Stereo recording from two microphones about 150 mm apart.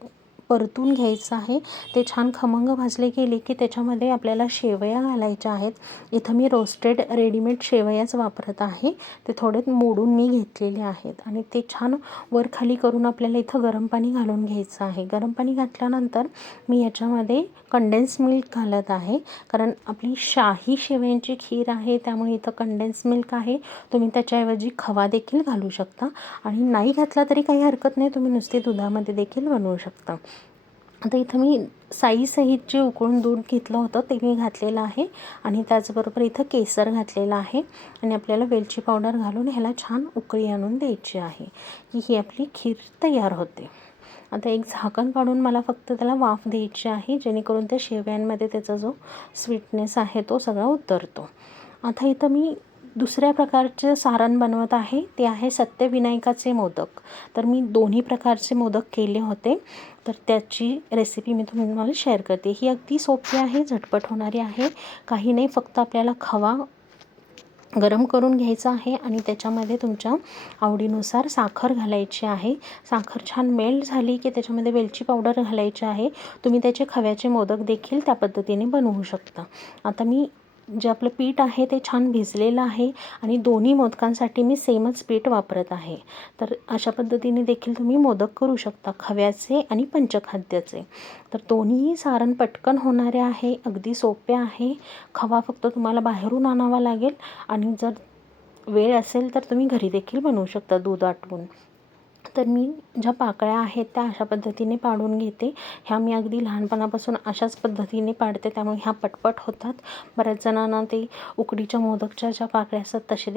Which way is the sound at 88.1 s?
15° right (ahead or behind).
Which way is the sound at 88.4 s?
5° left (ahead or behind).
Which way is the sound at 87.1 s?
10° left (ahead or behind).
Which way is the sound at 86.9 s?
10° right (ahead or behind).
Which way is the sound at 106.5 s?
Centre (ahead or behind).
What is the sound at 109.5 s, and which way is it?
A woman's voice, 5° left (ahead or behind).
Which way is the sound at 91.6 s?
5° left (ahead or behind).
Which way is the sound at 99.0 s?
10° left (ahead or behind).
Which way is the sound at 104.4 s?
10° left (ahead or behind).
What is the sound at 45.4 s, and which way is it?
A woman's voice, 10° left (ahead or behind).